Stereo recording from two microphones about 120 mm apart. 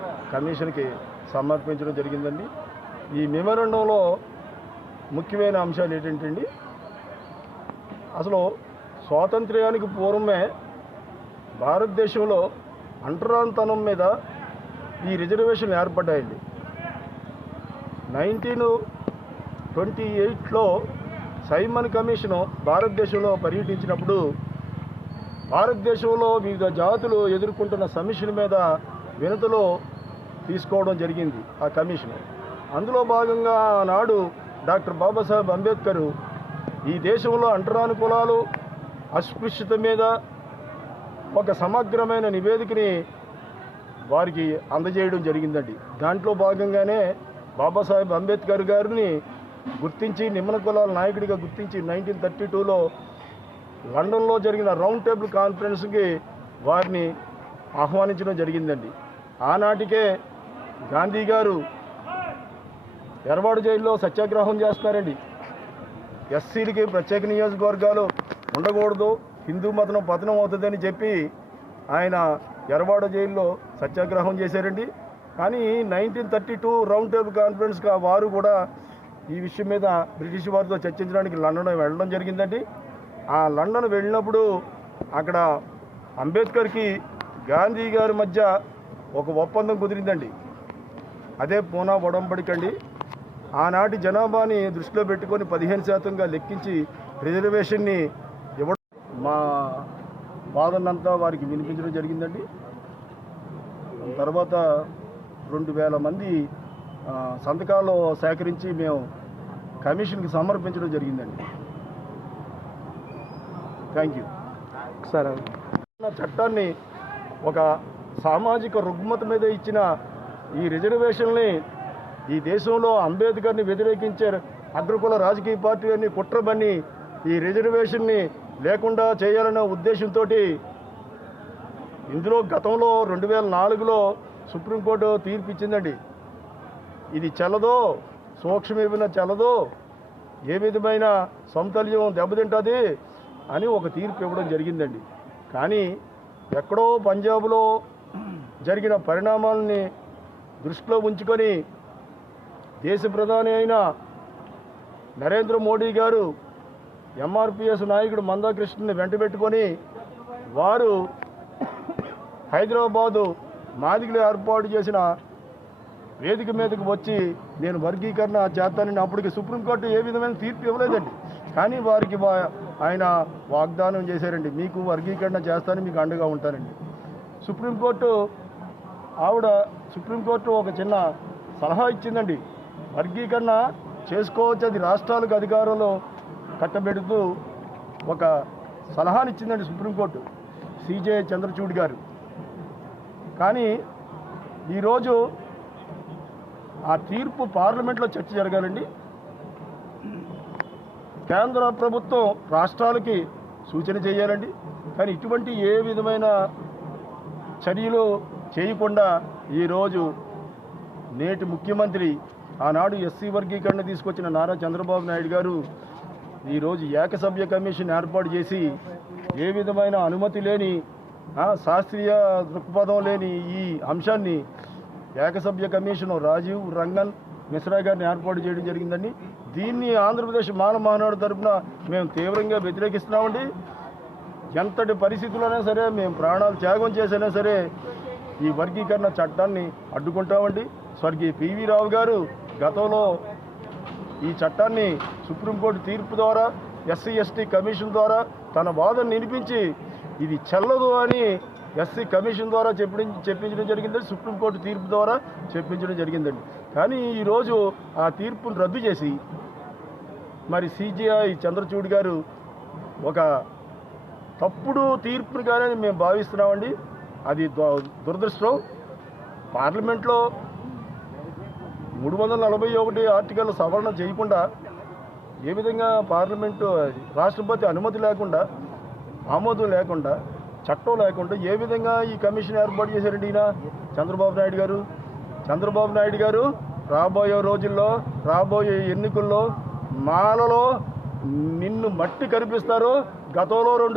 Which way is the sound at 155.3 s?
20° left (ahead or behind).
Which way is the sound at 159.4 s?
25° left (ahead or behind).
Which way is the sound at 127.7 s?
20° left (ahead or behind).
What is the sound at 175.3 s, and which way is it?
A man's voice, 20° left (ahead or behind).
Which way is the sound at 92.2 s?
15° right (ahead or behind).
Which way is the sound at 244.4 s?
25° left (ahead or behind).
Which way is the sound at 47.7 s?
20° left (ahead or behind).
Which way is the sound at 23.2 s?
15° left (ahead or behind).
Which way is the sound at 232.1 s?
30° right (ahead or behind).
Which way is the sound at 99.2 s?
15° left (ahead or behind).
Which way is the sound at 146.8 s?
20° left (ahead or behind).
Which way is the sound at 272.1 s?
20° left (ahead or behind).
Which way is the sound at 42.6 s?
25° right (ahead or behind).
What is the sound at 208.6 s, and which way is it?
A man's voice, 20° left (ahead or behind).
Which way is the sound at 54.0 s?
20° left (ahead or behind).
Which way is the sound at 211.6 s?
25° left (ahead or behind).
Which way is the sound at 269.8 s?
15° left (ahead or behind).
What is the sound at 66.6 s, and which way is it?
A man's voice, 30° right (ahead or behind).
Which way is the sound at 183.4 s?
20° left (ahead or behind).